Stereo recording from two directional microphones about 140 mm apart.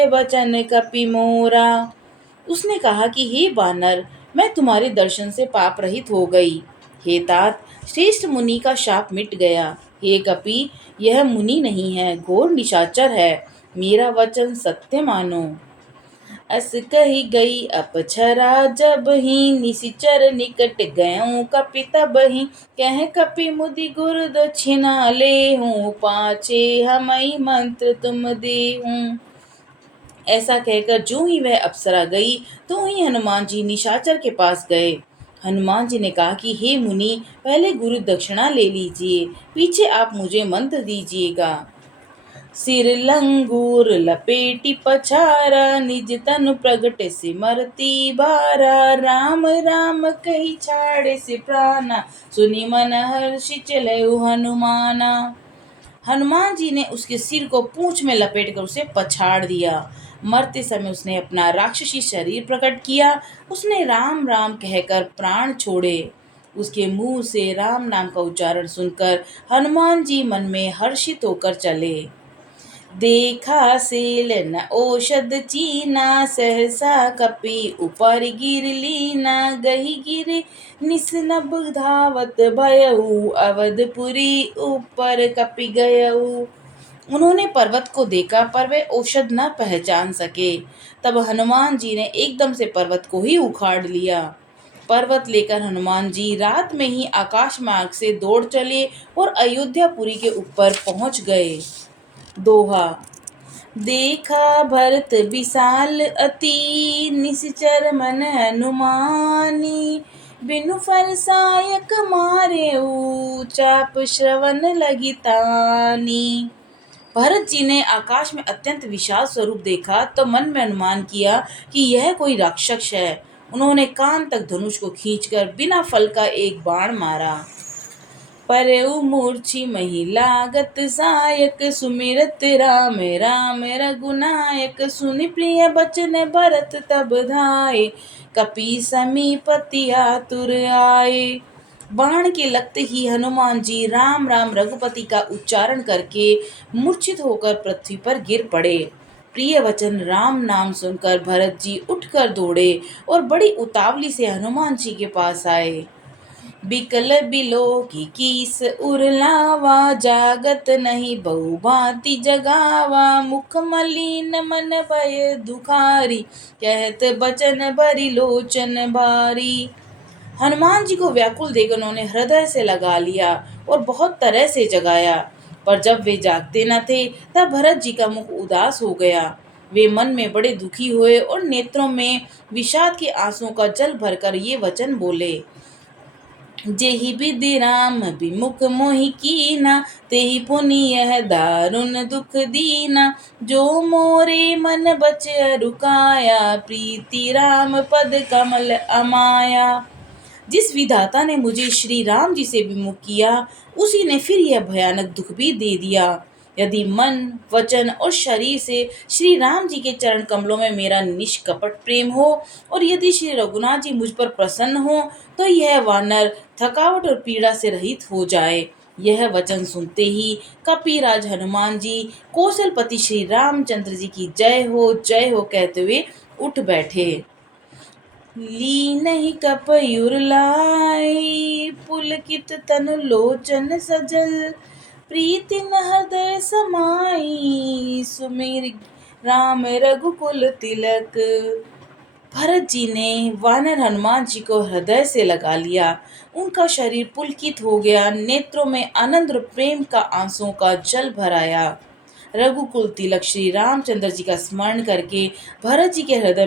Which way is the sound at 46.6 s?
45° right (ahead or behind).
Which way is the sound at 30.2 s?
40° right (ahead or behind).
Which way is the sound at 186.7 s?
40° right (ahead or behind).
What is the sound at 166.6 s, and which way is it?
Speech, 40° right (ahead or behind).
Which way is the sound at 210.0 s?
45° right (ahead or behind).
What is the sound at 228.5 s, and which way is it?
A woman's voice, 50° right (ahead or behind).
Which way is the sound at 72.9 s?
45° right (ahead or behind).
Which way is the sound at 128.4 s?
40° right (ahead or behind).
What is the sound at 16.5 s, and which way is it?
Speech, 45° right (ahead or behind).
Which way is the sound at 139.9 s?
45° right (ahead or behind).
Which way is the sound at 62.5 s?
45° right (ahead or behind).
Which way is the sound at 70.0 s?
45° right (ahead or behind).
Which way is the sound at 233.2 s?
45° right (ahead or behind).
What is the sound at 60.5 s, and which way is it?
A woman's voice, 40° right (ahead or behind).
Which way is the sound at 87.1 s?
45° right (ahead or behind).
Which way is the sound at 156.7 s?
45° right (ahead or behind).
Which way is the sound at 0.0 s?
40° right (ahead or behind).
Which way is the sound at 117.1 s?
35° right (ahead or behind).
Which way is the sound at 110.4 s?
45° right (ahead or behind).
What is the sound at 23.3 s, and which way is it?
A woman's voice, 45° right (ahead or behind).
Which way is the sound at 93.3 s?
40° right (ahead or behind).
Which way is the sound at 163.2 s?
40° right (ahead or behind).